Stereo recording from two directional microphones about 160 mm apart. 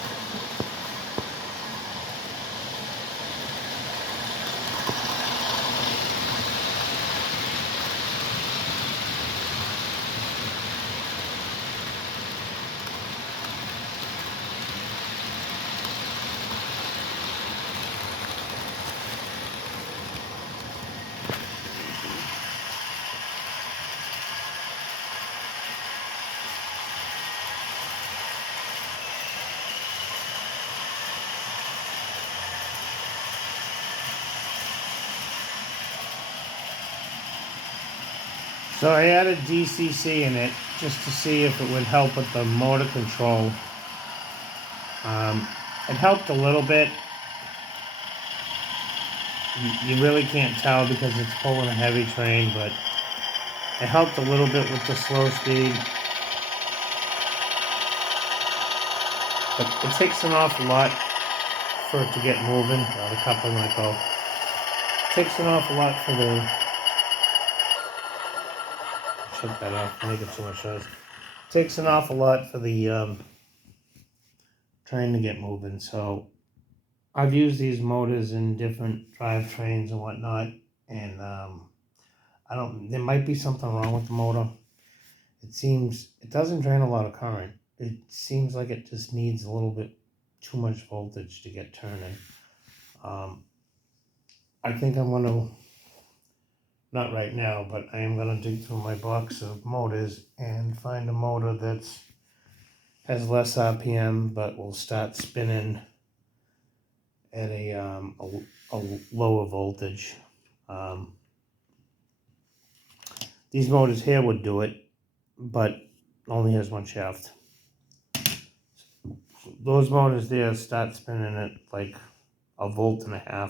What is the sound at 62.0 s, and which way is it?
Speech, 20° left (ahead or behind).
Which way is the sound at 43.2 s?
15° right (ahead or behind).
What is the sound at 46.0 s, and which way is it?
Speech, 10° right (ahead or behind).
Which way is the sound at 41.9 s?
10° right (ahead or behind).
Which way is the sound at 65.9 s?
10° left (ahead or behind).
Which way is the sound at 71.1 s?
Centre (ahead or behind).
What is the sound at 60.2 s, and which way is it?
Speech, 25° right (ahead or behind).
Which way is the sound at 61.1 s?
10° right (ahead or behind).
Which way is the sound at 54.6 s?
Centre (ahead or behind).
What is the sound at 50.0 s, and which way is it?
Speech, 5° right (ahead or behind).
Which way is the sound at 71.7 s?
25° right (ahead or behind).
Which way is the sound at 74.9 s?
25° right (ahead or behind).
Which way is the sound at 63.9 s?
25° left (ahead or behind).